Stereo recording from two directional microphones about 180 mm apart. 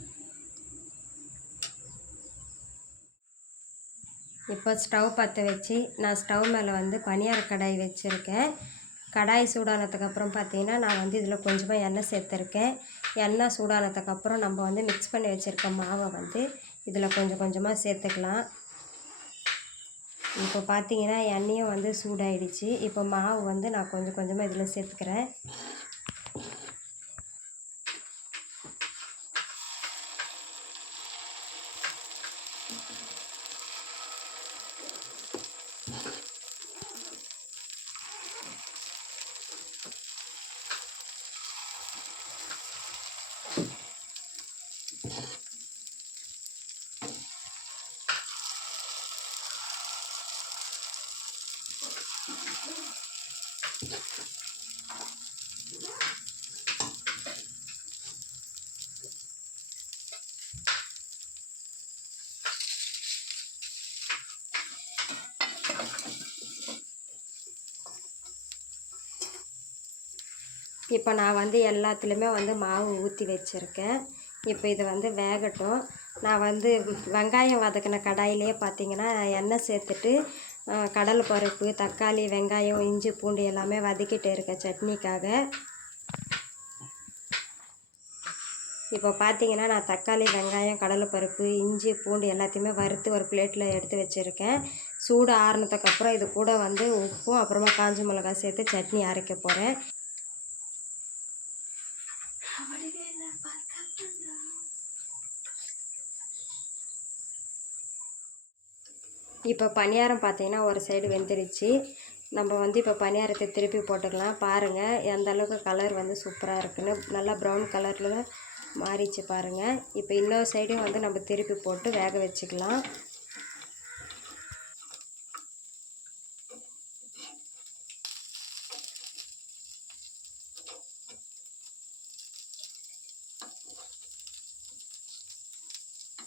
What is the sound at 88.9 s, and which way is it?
Speech, 60° left (ahead or behind).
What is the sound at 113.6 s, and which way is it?
Speech, 55° left (ahead or behind).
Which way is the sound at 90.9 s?
55° left (ahead or behind).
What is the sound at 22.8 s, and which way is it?
Cricket, 45° left (ahead or behind).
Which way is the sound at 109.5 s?
55° left (ahead or behind).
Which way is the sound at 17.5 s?
55° left (ahead or behind).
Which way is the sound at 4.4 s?
55° left (ahead or behind).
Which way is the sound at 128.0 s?
15° right (ahead or behind).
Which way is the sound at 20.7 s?
45° left (ahead or behind).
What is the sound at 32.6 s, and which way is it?
Ratchet, 10° right (ahead or behind).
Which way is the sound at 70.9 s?
55° left (ahead or behind).